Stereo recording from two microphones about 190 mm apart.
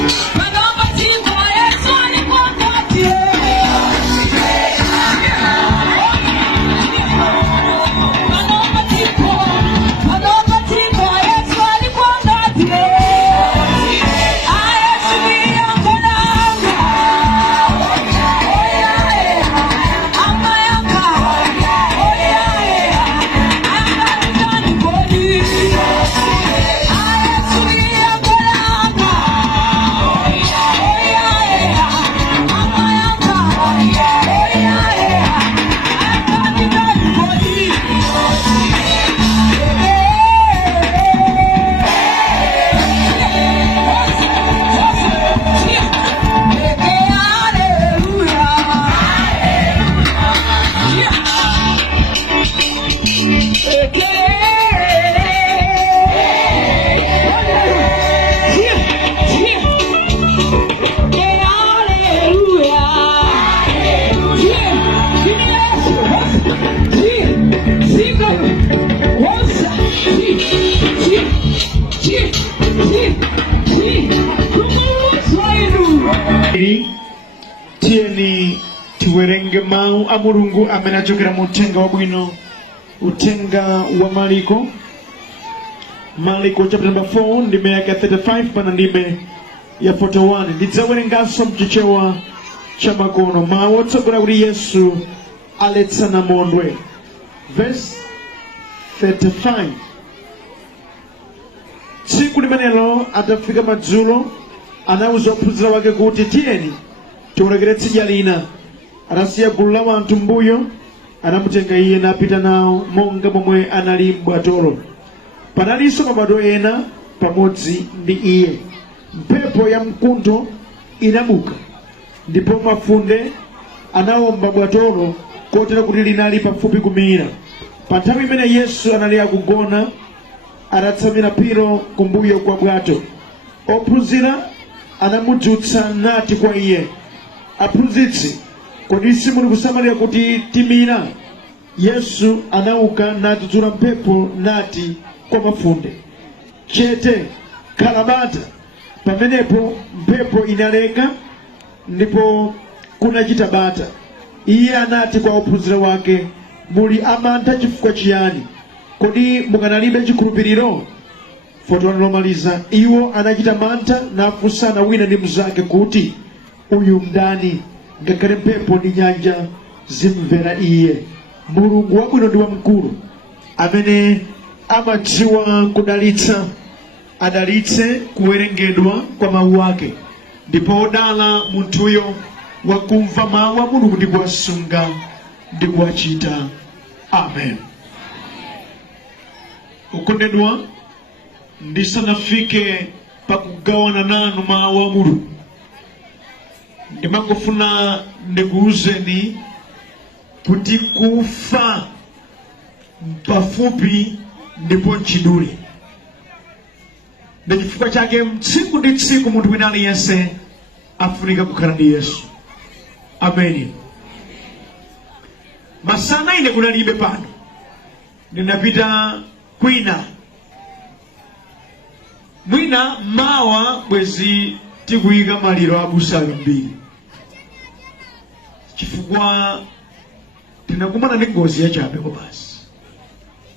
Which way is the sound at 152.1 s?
40° left (ahead or behind).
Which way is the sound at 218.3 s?
50° left (ahead or behind).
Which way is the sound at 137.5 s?
45° left (ahead or behind).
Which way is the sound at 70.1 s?
30° left (ahead or behind).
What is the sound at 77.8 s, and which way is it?
A man's voice, 50° left (ahead or behind).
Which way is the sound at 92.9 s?
55° left (ahead or behind).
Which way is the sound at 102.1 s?
45° left (ahead or behind).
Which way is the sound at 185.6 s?
45° left (ahead or behind).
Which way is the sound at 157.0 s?
40° left (ahead or behind).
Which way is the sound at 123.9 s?
45° left (ahead or behind).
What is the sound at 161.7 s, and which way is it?
Speech, 45° left (ahead or behind).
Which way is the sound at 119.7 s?
45° left (ahead or behind).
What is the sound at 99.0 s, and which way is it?
A man's voice, 45° left (ahead or behind).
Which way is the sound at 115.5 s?
45° left (ahead or behind).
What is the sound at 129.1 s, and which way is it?
A man's voice, 45° left (ahead or behind).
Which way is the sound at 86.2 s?
45° left (ahead or behind).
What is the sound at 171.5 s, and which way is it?
A man's voice, 45° left (ahead or behind).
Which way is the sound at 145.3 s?
45° left (ahead or behind).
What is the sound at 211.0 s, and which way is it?
Speech, 50° left (ahead or behind).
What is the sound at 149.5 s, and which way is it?
A man's voice, 60° left (ahead or behind).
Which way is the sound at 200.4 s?
50° left (ahead or behind).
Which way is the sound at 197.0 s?
40° left (ahead or behind).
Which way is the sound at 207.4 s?
50° left (ahead or behind).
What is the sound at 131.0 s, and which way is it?
A man's voice, 45° left (ahead or behind).